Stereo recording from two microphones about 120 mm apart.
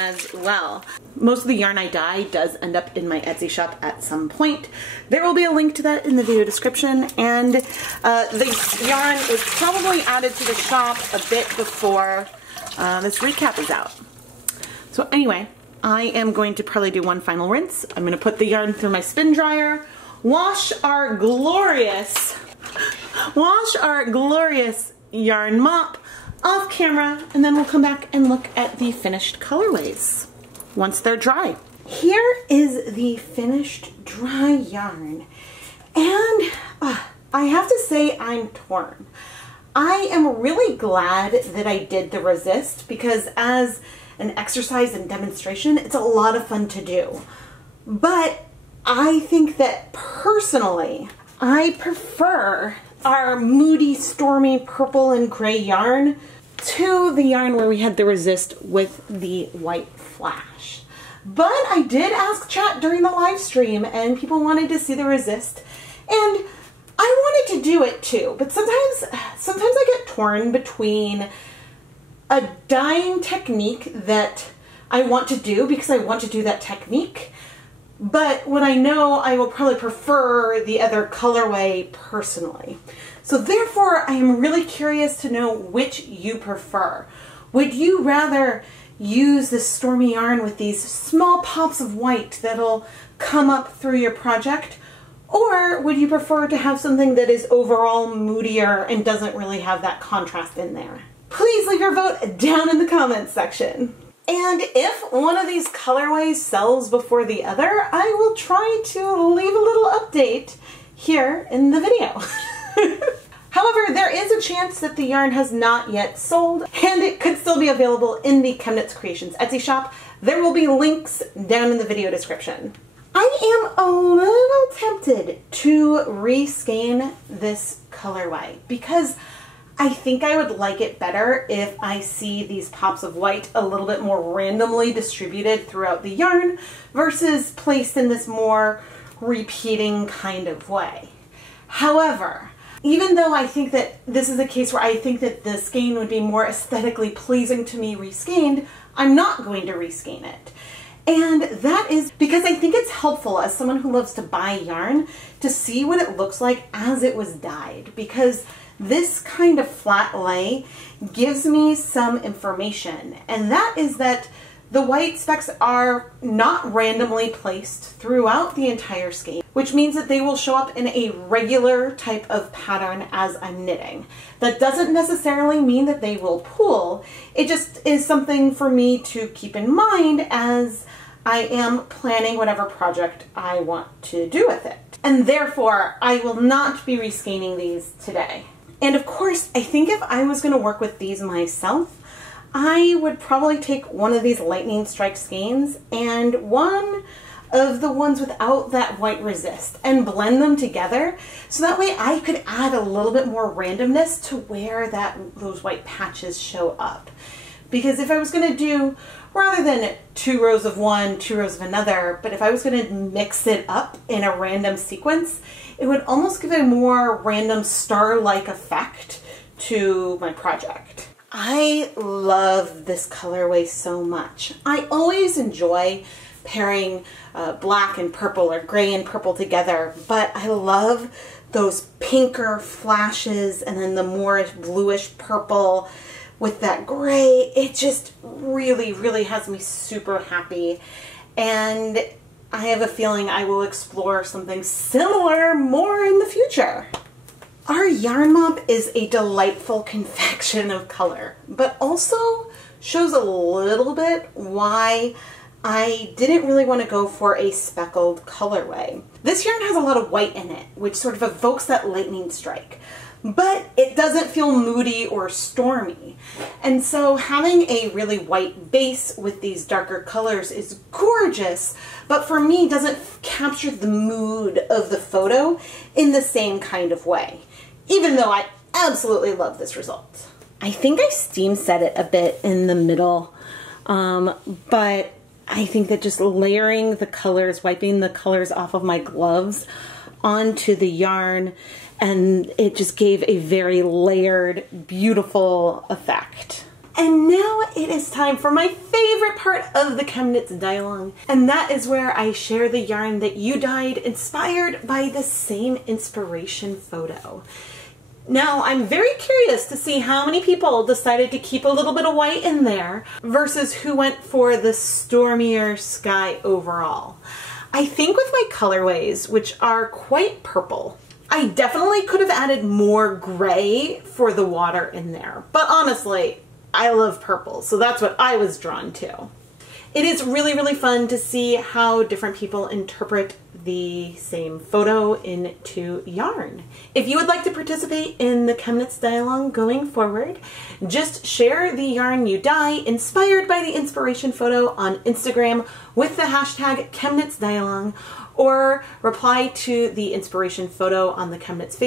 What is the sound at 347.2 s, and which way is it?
Speech, 20° left (ahead or behind).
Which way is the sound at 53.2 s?
45° left (ahead or behind).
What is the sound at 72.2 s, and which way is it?
Speech, 10° left (ahead or behind).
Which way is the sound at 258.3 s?
5° left (ahead or behind).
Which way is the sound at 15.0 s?
40° right (ahead or behind).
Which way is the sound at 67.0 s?
10° left (ahead or behind).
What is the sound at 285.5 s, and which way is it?
Speech, 35° left (ahead or behind).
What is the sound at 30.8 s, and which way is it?
A woman's voice, 35° right (ahead or behind).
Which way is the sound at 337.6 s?
Centre (ahead or behind).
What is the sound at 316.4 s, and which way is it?
A woman's voice, 15° left (ahead or behind).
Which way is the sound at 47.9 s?
15° left (ahead or behind).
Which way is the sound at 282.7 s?
50° left (ahead or behind).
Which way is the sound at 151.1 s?
5° left (ahead or behind).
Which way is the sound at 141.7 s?
5° left (ahead or behind).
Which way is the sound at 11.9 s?
25° right (ahead or behind).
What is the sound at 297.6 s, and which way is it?
Speech, centre (ahead or behind).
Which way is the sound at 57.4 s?
50° right (ahead or behind).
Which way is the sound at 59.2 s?
Centre (ahead or behind).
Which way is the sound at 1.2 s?
35° right (ahead or behind).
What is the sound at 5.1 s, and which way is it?
Speech, 35° right (ahead or behind).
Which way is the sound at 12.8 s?
35° right (ahead or behind).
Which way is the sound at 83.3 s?
5° left (ahead or behind).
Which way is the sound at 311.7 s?
10° left (ahead or behind).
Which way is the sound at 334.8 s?
5° left (ahead or behind).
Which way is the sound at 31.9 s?
5° left (ahead or behind).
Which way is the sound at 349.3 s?
10° left (ahead or behind).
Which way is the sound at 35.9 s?
10° left (ahead or behind).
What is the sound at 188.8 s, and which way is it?
Speech, 10° left (ahead or behind).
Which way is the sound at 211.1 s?
5° left (ahead or behind).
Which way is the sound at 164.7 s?
5° left (ahead or behind).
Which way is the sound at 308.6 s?
5° left (ahead or behind).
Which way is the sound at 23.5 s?
40° right (ahead or behind).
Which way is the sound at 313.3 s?
10° left (ahead or behind).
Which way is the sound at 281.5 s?
10° left (ahead or behind).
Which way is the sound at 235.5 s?
5° left (ahead or behind).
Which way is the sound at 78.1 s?
5° left (ahead or behind).